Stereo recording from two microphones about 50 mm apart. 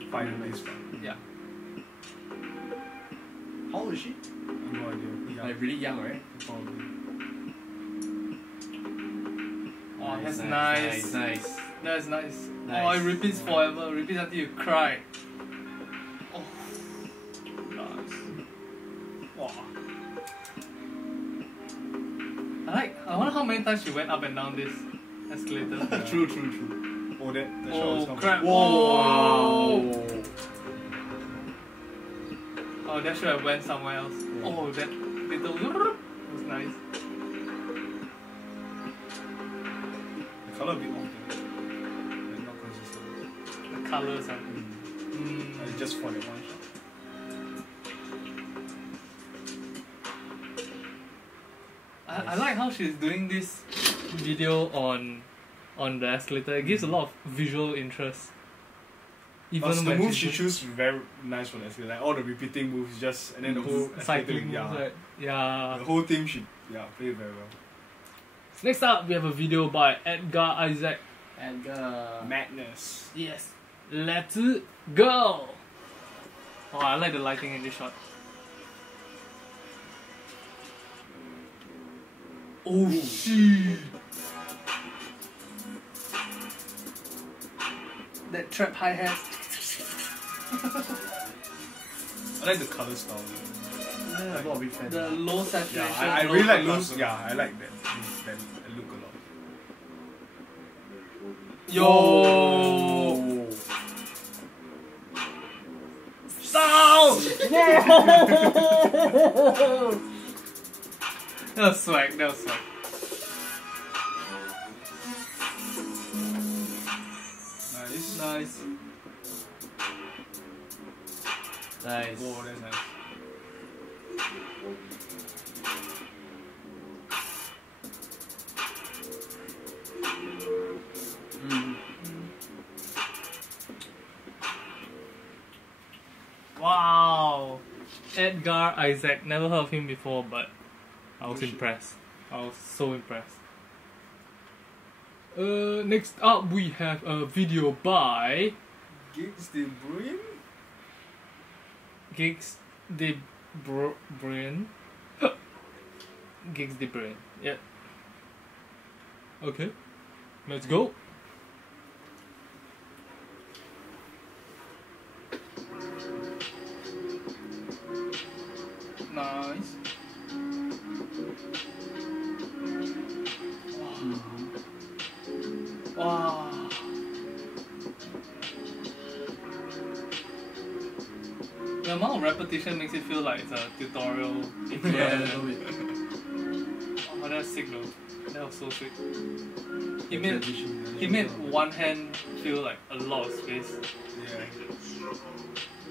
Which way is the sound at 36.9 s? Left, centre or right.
Centre.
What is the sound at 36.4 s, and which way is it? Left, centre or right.
Music, centre.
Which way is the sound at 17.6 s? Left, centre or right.
Centre.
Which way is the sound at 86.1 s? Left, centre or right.
Centre.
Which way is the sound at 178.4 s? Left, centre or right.
Centre.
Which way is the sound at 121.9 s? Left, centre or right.
Centre.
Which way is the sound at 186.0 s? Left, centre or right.
Centre.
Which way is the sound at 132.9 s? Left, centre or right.
Centre.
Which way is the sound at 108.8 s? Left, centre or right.
Centre.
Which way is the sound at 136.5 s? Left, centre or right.
Centre.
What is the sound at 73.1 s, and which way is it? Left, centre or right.
A man's voice, left.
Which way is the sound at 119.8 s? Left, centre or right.
Centre.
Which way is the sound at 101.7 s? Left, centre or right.
Centre.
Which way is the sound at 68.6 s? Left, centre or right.
Centre.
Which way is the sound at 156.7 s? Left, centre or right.
Centre.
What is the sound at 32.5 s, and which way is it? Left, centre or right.
Speech, centre.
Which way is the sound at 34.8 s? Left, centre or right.
Centre.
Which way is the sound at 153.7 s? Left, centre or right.
Centre.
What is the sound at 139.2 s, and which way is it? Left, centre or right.
Speech, centre.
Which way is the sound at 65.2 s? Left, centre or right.
Centre.